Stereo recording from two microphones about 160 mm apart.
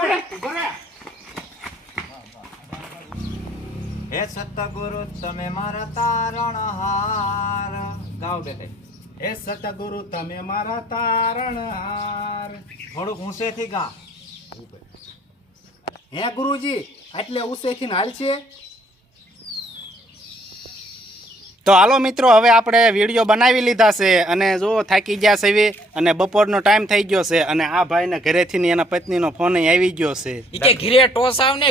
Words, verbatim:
હે સતગુરુ તમે મારા તારણહાર. ગાવ બેટે. હે સતગુરુ તમે મારા તારણહાર. થોડુંક ઊંચેથી ગા. હે ગુરુજી એટલે ઊંચેથી હાલ છે. તો હાલો મિત્રો, હવે આપણે વિડીયો બનાવી લીધા છે અને જો થાકી ગયા છે અને બપોરનો ટાઈમ થઈ ગયો છે અને આ ભાઈને ઘરેથી એના પત્નીનો ફોન આવી ગયો છે. ઘરે ટોસ આવને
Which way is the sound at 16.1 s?
30° left (ahead or behind).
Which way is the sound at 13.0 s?
35° left (ahead or behind).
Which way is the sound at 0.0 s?
Centre (ahead or behind).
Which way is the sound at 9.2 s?
65° left (ahead or behind).